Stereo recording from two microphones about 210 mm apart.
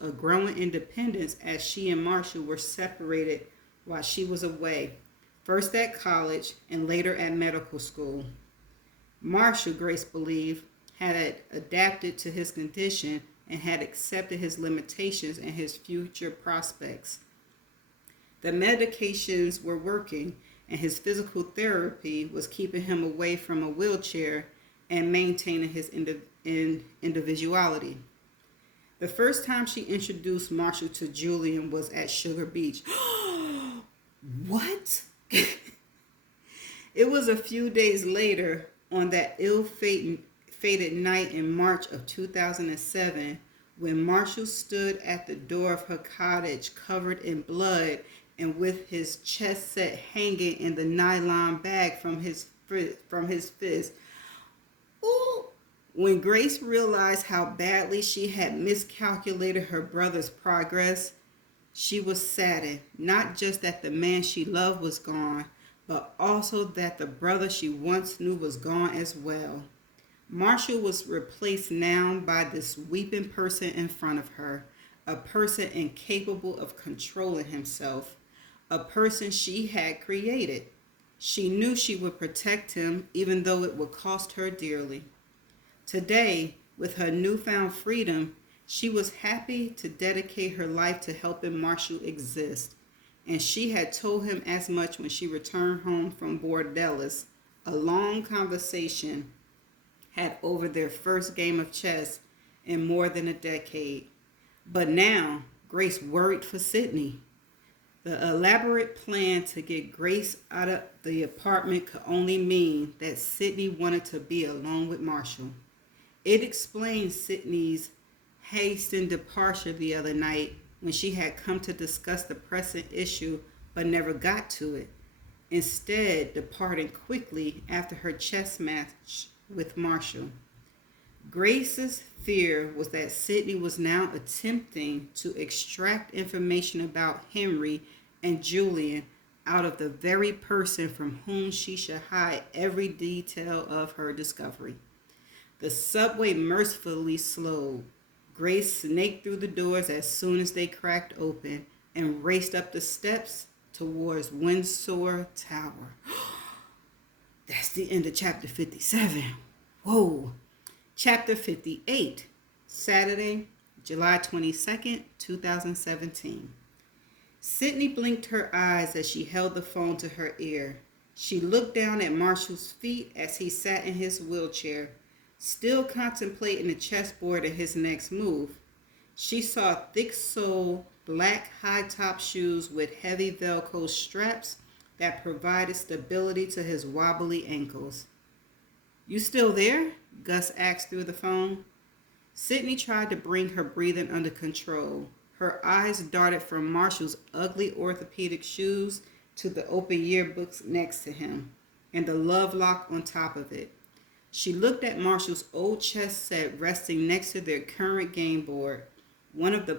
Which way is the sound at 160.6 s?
35° right (ahead or behind).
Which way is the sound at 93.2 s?
40° right (ahead or behind).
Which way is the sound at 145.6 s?
35° right (ahead or behind).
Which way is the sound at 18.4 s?
35° right (ahead or behind).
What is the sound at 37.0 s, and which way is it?
Speech, 40° right (ahead or behind).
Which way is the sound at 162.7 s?
35° right (ahead or behind).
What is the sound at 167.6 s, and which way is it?
Speech, 40° right (ahead or behind).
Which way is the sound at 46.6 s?
40° right (ahead or behind).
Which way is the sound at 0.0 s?
40° right (ahead or behind).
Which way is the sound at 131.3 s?
40° right (ahead or behind).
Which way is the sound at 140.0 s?
45° right (ahead or behind).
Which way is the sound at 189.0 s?
35° right (ahead or behind).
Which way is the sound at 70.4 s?
35° right (ahead or behind).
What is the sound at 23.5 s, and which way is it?
Speech, 40° right (ahead or behind).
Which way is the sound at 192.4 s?
35° right (ahead or behind).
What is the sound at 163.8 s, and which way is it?
Speech, 35° right (ahead or behind).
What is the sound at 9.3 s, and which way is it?
Speech, 40° right (ahead or behind).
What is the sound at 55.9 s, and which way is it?
Speech, 35° right (ahead or behind).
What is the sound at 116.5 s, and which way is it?
Speech, 35° right (ahead or behind).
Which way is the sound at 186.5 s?
40° right (ahead or behind).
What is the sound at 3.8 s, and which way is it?
Speech, 40° right (ahead or behind).